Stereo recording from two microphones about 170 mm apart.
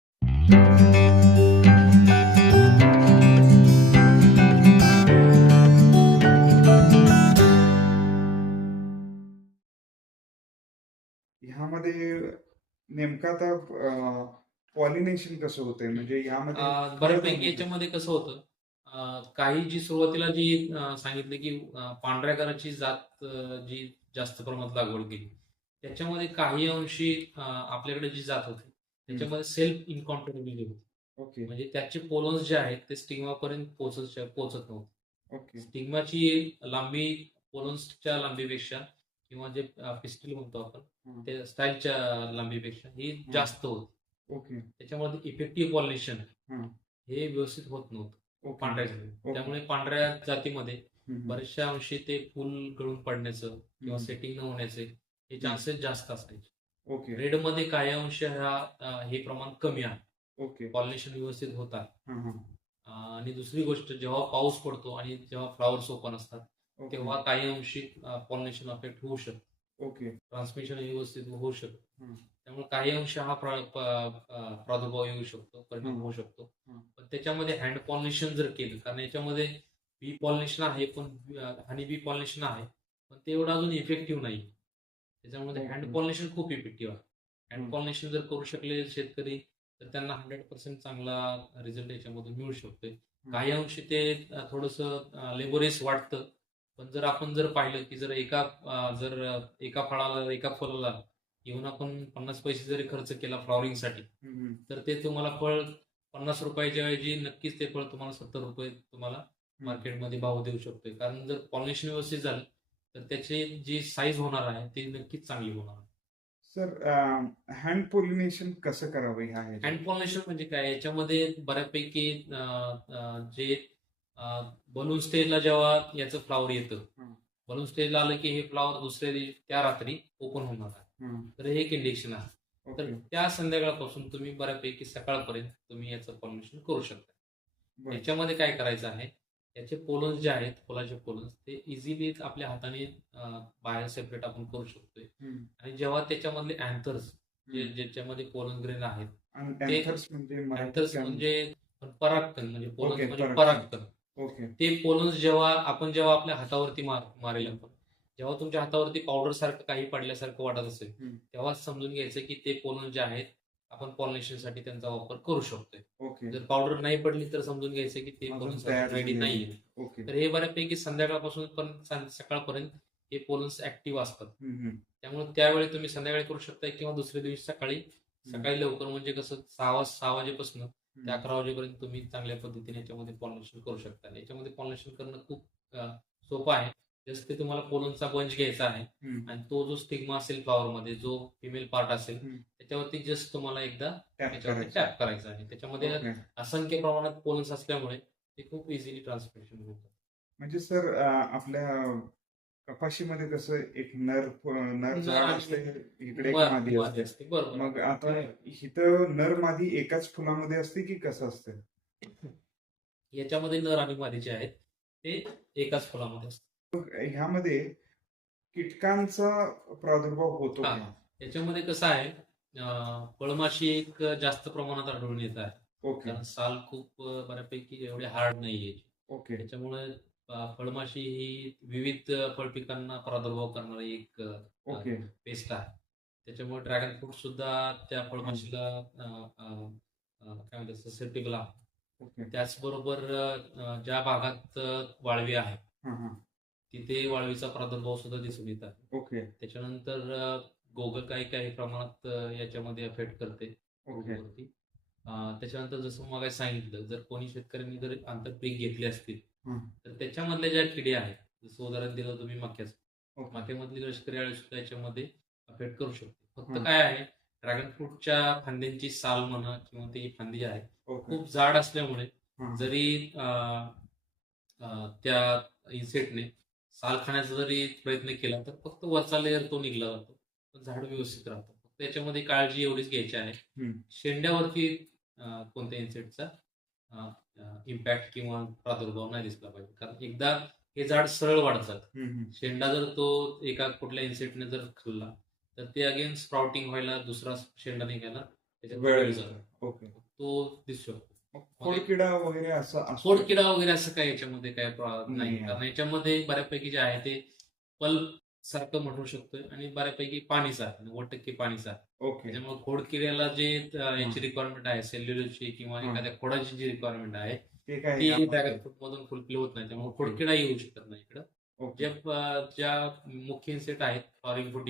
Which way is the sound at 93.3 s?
5° left (ahead or behind).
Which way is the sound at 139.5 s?
5° left (ahead or behind).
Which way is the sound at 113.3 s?
5° left (ahead or behind).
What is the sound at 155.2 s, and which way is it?
Speech, 5° left (ahead or behind).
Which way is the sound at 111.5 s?
5° left (ahead or behind).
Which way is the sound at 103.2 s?
Centre (ahead or behind).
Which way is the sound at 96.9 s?
5° left (ahead or behind).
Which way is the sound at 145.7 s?
5° left (ahead or behind).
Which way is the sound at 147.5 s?
5° left (ahead or behind).